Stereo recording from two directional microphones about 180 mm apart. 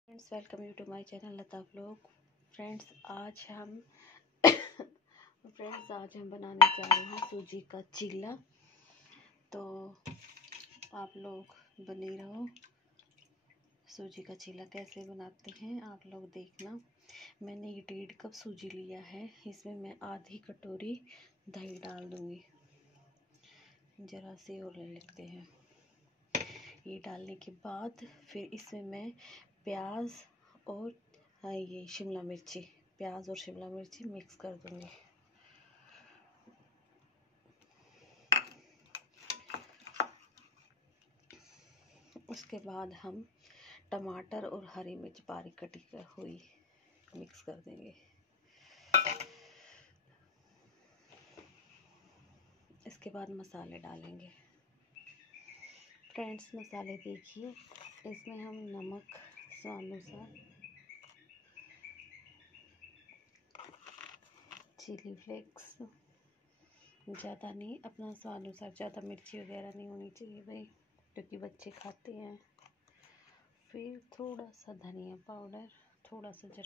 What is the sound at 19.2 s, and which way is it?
Speech, centre (ahead or behind).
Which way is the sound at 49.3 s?
Centre (ahead or behind).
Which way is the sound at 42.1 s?
Centre (ahead or behind).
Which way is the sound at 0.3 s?
5° left (ahead or behind).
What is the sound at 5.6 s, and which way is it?
Speech, 25° left (ahead or behind).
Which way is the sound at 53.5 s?
10° left (ahead or behind).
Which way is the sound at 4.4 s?
20° left (ahead or behind).